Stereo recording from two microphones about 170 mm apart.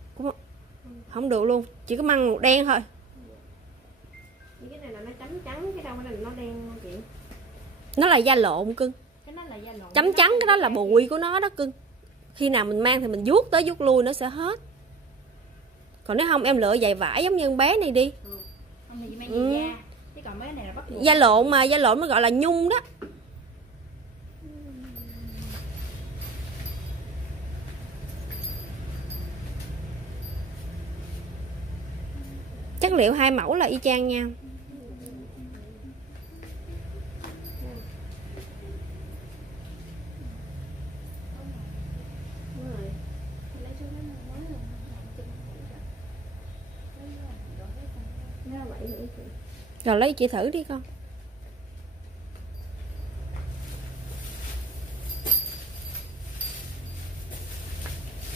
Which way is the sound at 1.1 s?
40° right (ahead or behind).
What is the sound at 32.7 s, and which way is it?
A woman's voice, 40° right (ahead or behind).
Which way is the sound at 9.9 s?
30° right (ahead or behind).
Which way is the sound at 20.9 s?
30° right (ahead or behind).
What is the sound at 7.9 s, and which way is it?
A woman's voice, 30° right (ahead or behind).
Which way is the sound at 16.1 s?
35° right (ahead or behind).